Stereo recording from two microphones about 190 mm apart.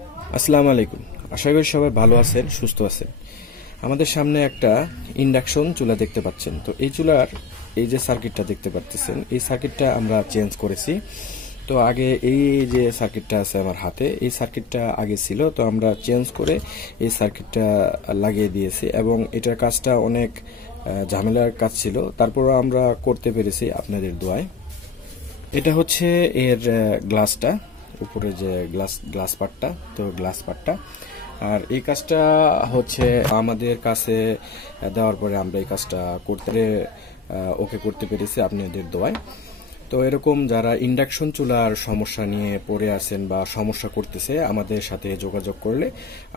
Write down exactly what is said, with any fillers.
আসসালামু আলাইকুম। আশা করি সবাই ভালো আছেন, সুস্থ আছেন। আমাদের সামনে একটা ইন্ডাকশন চুলা দেখতে পাচ্ছেন। তো এই চুলার এই যে সার্কিটটা দেখতে পাচ্ছেন, এই সার্কিটটা আমরা চেঞ্জ করেছি। তো আগে এই যে সার্কিটটা আছে আমার হাতে, এই সার্কিটটা আগে ছিল, তো আমরা চেঞ্জ করে এই সার্কিটটা লাগিয়ে দিয়েছি এবং এটার কাজটা অনেক ঝামেলার কাজ ছিল, তারপরও আমরা করতে পেরেছি আপনাদের দোয়ায়। এটা হচ্ছে এর গ্লাসটা, উপরে যে গ্লাস গ্লাস পার্টটা, তো গ্লাস পার্টটা। আর এই কাজটা হচ্ছে আমাদের কাছে দেওয়ার পরে আমরা এই কাজটা করতে ওকে করতে পেরেছি আপনাদের দোয়ায়। তো এরকম যারা ইন্ডাকশন চুলার সমস্যা নিয়ে পড়ে আছেন বা সমস্যা করতেছে, আমাদের সাথে যোগাযোগ করলে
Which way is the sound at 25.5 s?
45° left (ahead or behind).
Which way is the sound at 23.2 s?
50° left (ahead or behind).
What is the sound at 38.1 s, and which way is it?
Speech, 60° left (ahead or behind).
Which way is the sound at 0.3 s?
45° left (ahead or behind).